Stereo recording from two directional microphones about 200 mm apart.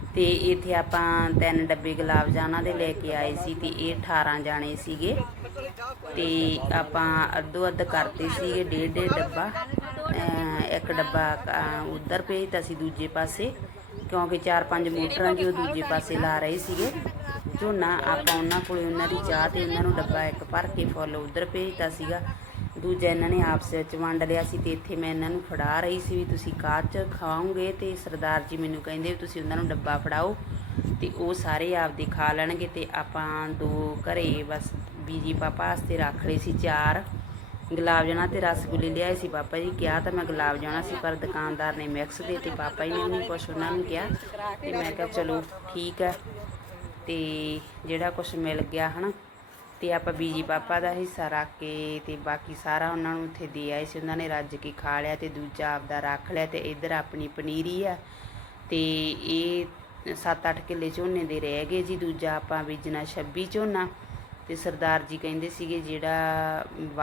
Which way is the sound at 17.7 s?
20° left (ahead or behind).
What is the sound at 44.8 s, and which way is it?
A woman's voice, centre (ahead or behind).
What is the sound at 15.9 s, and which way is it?
Speech, 15° left (ahead or behind).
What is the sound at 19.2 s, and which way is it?
Speech, 15° left (ahead or behind).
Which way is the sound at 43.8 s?
Centre (ahead or behind).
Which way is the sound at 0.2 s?
10° left (ahead or behind).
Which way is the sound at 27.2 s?
10° left (ahead or behind).